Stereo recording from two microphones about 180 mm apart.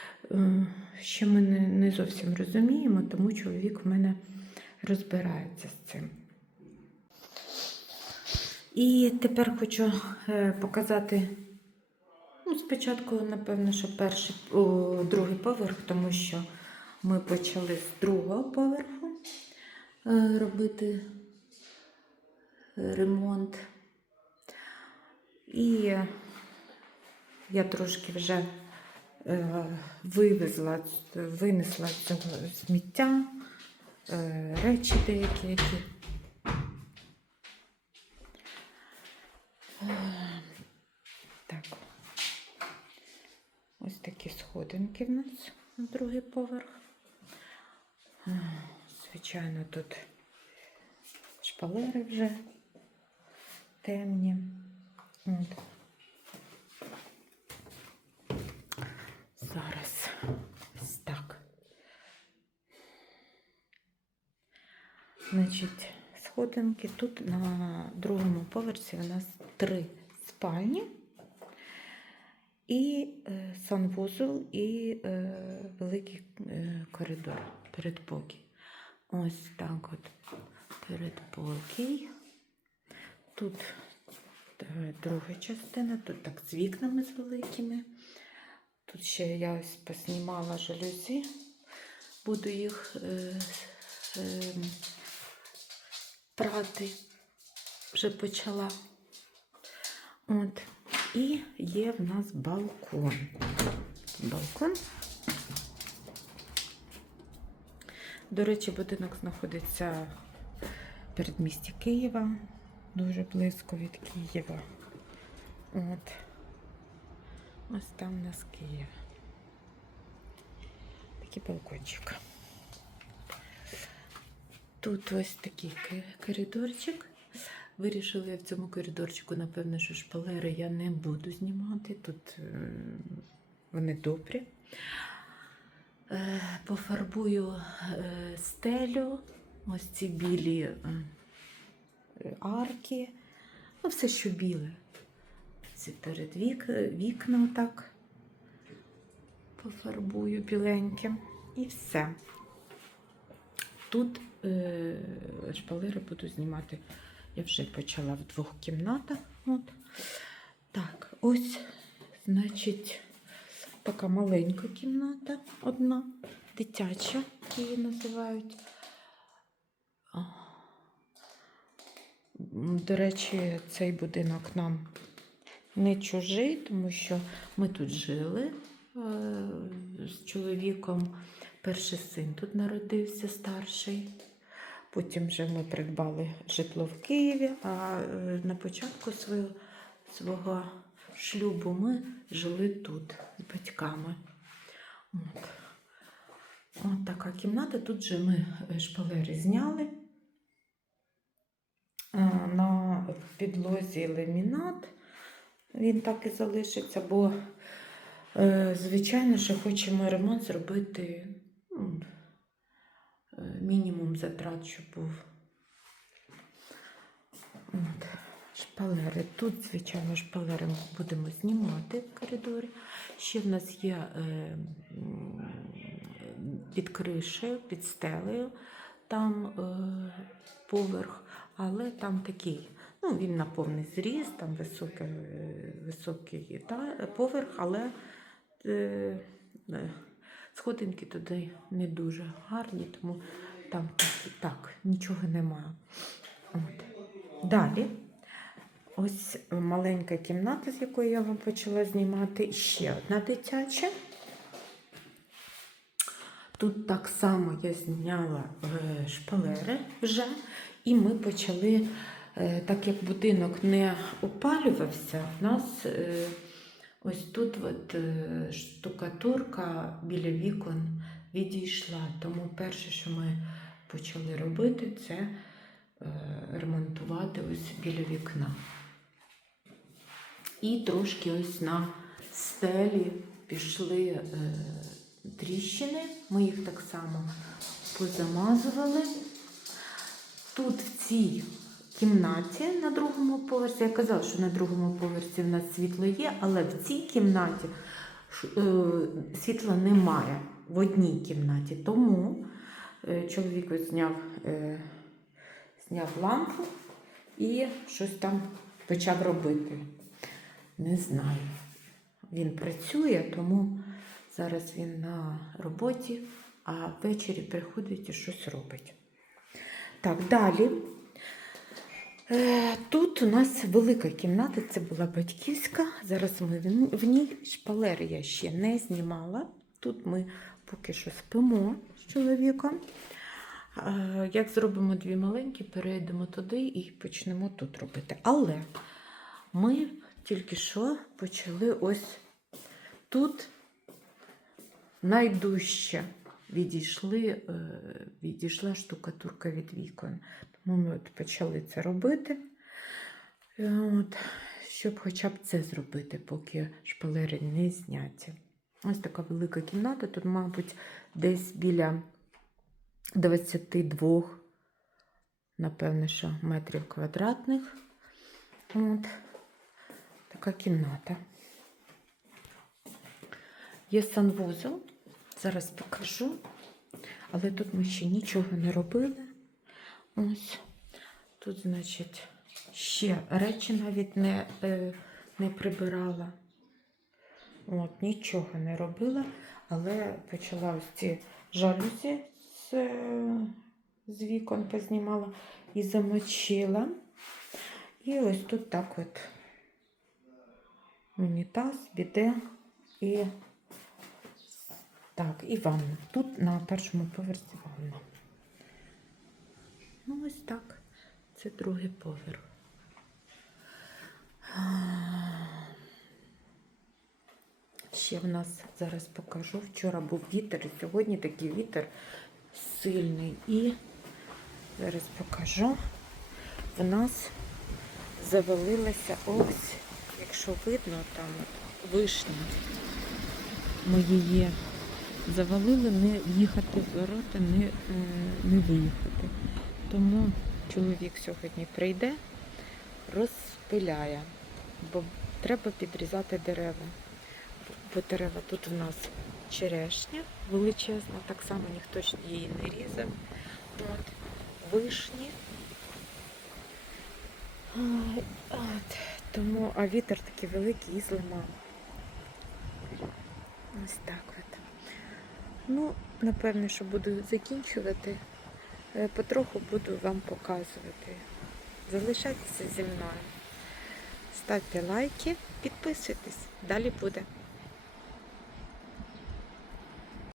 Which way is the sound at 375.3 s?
Centre (ahead or behind).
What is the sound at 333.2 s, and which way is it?
A woman's voice, 5° right (ahead or behind).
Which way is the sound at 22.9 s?
15° right (ahead or behind).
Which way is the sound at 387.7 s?
10° right (ahead or behind).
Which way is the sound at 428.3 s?
15° right (ahead or behind).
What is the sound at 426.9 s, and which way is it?
Speech, 15° right (ahead or behind).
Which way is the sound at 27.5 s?
20° right (ahead or behind).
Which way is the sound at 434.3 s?
Centre (ahead or behind).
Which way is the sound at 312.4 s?
10° right (ahead or behind).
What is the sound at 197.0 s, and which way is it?
Speech, 15° right (ahead or behind).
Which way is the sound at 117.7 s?
5° right (ahead or behind).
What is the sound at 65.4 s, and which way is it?
Speech, 10° right (ahead or behind).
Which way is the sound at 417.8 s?
10° right (ahead or behind).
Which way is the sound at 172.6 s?
5° right (ahead or behind).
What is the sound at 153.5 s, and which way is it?
Speech, centre (ahead or behind).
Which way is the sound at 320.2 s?
10° right (ahead or behind).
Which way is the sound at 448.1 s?
5° left (ahead or behind).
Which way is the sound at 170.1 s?
5° right (ahead or behind).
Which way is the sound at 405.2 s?
15° right (ahead or behind).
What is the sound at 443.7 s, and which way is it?
Speech, 5° right (ahead or behind).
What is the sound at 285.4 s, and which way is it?
Speech, 15° right (ahead or behind).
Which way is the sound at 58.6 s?
15° right (ahead or behind).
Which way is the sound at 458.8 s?
Centre (ahead or behind).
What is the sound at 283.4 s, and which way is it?
Speech, 15° right (ahead or behind).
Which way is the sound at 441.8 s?
Centre (ahead or behind).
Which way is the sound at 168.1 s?
5° right (ahead or behind).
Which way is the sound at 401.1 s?
10° right (ahead or behind).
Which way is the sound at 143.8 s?
20° right (ahead or behind).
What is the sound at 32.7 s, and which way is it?
Speech, 10° right (ahead or behind).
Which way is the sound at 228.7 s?
10° right (ahead or behind).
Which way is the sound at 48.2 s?
10° right (ahead or behind).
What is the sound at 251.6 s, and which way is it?
A woman's voice, 10° right (ahead or behind).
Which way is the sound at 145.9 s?
10° right (ahead or behind).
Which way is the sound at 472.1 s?
10° right (ahead or behind).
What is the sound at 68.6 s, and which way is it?
A woman's voice, centre (ahead or behind).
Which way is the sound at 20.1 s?
15° right (ahead or behind).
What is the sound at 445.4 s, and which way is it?
Speech, centre (ahead or behind).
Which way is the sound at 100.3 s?
5° right (ahead or behind).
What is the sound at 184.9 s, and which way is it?
Speech, 10° right (ahead or behind).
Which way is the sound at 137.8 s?
10° right (ahead or behind).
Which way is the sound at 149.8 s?
15° right (ahead or behind).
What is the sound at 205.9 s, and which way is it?
Speech, 5° right (ahead or behind).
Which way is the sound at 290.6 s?
10° right (ahead or behind).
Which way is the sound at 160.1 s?
Centre (ahead or behind).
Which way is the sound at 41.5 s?
10° right (ahead or behind).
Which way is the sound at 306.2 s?
15° right (ahead or behind).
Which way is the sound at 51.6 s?
10° right (ahead or behind).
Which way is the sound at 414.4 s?
15° right (ahead or behind).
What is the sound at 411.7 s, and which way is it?
Speech, 10° right (ahead or behind).